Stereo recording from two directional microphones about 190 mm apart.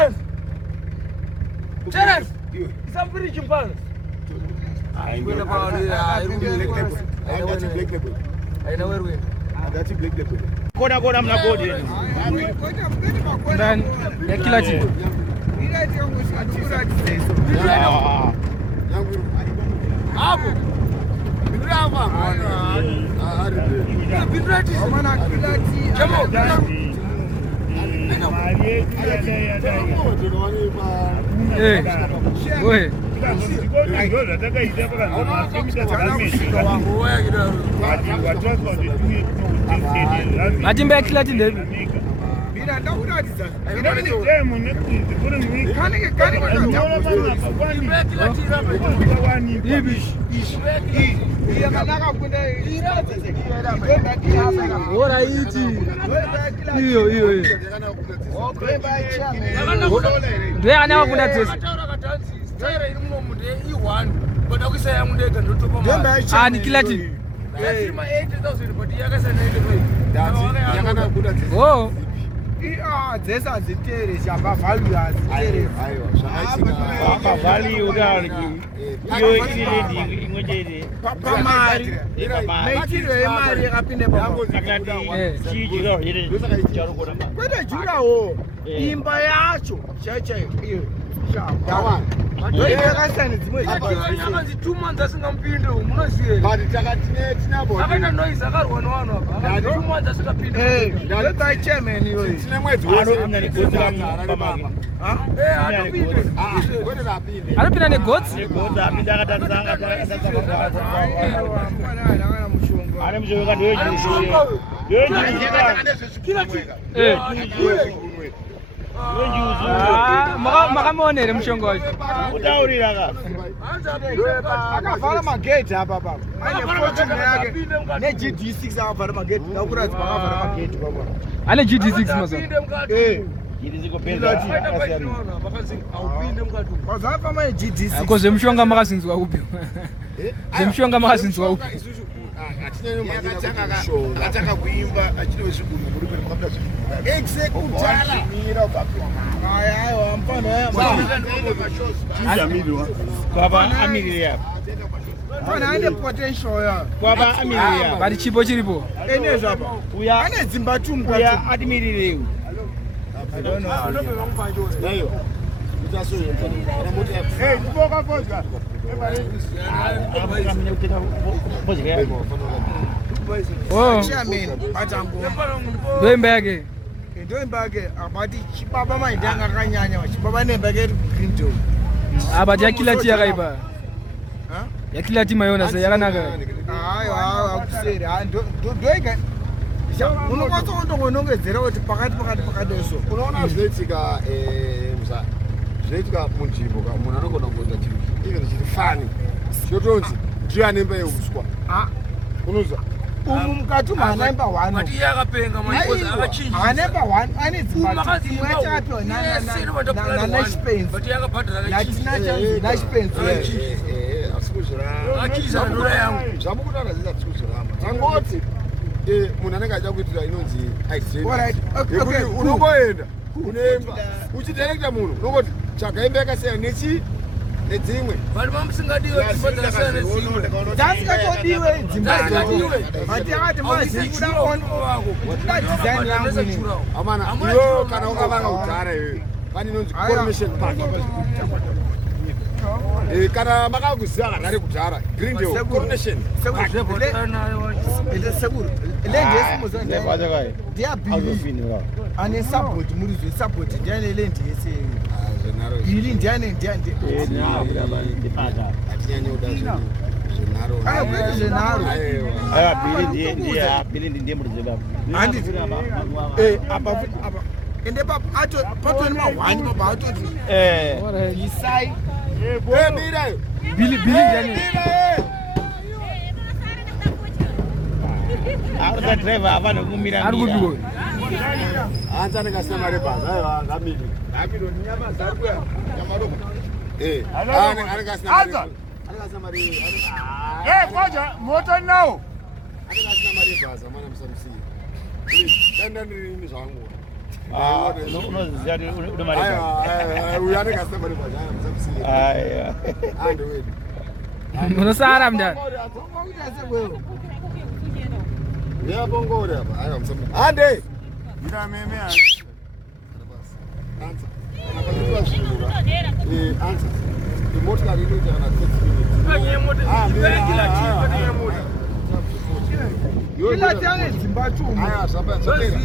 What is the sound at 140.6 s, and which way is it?
Speech, centre (ahead or behind).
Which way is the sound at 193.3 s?
10° right (ahead or behind).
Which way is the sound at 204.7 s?
5° right (ahead or behind).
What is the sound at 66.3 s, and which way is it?
Speech, centre (ahead or behind).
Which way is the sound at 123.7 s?
10° right (ahead or behind).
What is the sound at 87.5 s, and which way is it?
Speech, 10° left (ahead or behind).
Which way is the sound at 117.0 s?
Centre (ahead or behind).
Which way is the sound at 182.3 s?
5° left (ahead or behind).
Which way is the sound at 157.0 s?
45° left (ahead or behind).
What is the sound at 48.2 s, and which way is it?
Speech, 10° right (ahead or behind).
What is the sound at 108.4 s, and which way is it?
Speech, 45° left (ahead or behind).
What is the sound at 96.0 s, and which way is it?
Speech, centre (ahead or behind).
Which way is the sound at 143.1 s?
60° right (ahead or behind).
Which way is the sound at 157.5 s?
Centre (ahead or behind).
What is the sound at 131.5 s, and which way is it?
Speech, 10° left (ahead or behind).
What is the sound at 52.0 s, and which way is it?
Speech, 55° left (ahead or behind).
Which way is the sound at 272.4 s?
5° right (ahead or behind).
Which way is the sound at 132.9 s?
10° left (ahead or behind).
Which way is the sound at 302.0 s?
45° left (ahead or behind).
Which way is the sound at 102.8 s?
45° left (ahead or behind).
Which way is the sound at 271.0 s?
25° left (ahead or behind).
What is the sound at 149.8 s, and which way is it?
Speech, 25° left (ahead or behind).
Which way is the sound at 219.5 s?
5° right (ahead or behind).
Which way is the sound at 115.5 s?
65° right (ahead or behind).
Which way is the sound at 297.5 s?
45° left (ahead or behind).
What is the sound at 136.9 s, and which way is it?
Speech, 10° left (ahead or behind).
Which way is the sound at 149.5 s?
45° left (ahead or behind).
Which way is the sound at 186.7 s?
Centre (ahead or behind).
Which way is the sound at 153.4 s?
45° left (ahead or behind).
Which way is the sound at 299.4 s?
10° left (ahead or behind).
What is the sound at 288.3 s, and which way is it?
Speech, 25° right (ahead or behind).